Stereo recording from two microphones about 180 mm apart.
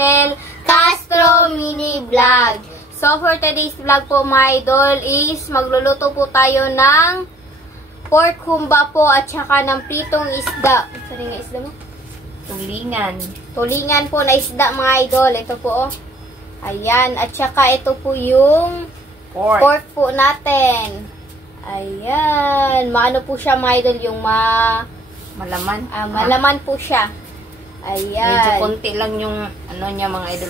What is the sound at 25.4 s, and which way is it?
A woman's voice, 10° right (ahead or behind).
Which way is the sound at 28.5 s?
10° right (ahead or behind).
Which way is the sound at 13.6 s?
15° left (ahead or behind).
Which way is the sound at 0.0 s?
15° left (ahead or behind).